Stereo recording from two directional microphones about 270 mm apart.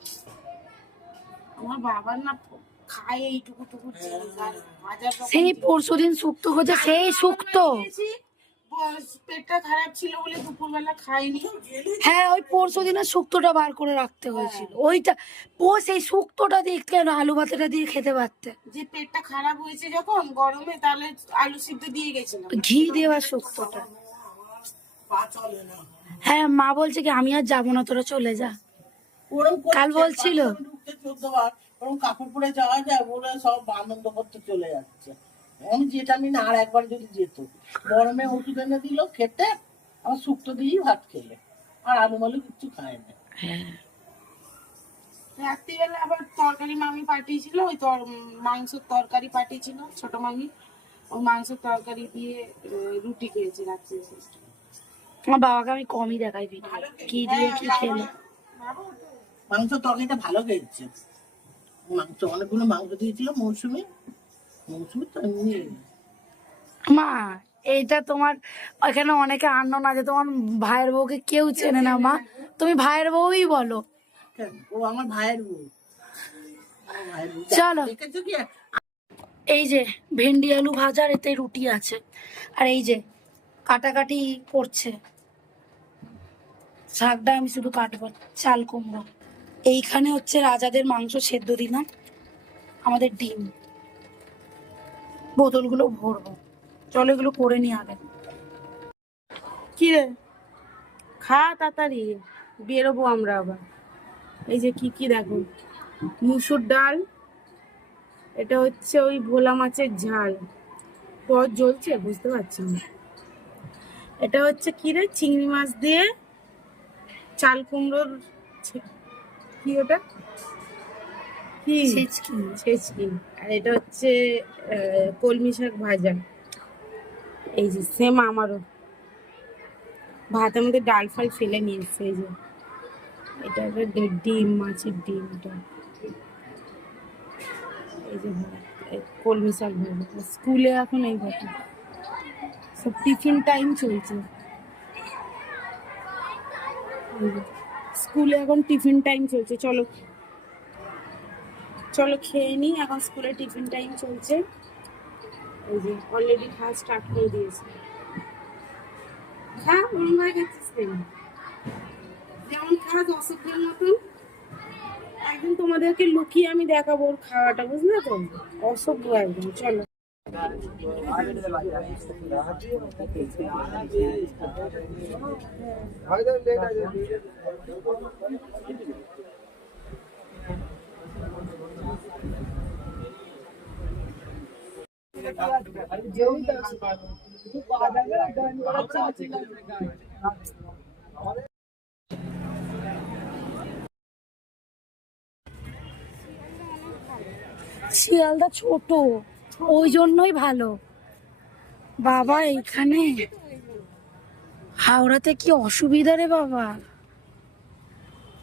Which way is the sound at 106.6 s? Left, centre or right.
Centre.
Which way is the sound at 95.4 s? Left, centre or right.
Centre.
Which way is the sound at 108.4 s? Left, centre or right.
Centre.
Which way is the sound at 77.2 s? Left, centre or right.
Centre.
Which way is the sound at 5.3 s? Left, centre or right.
Centre.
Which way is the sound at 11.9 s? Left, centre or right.
Centre.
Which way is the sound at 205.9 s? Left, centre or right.
Centre.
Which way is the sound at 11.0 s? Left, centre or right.
Centre.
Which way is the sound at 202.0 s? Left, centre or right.
Centre.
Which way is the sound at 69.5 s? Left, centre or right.
Centre.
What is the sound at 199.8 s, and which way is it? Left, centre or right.
A woman's voice, centre.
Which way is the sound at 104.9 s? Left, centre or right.
Centre.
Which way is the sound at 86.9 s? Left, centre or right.
Centre.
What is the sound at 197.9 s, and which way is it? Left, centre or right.
A woman's voice, centre.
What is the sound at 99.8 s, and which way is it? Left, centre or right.
Speech, centre.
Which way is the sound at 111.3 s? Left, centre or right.
Centre.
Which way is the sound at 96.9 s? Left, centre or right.
Centre.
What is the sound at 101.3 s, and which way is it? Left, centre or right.
Speech, centre.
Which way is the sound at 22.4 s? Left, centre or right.
Centre.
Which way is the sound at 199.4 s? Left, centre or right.
Left.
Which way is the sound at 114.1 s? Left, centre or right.
Centre.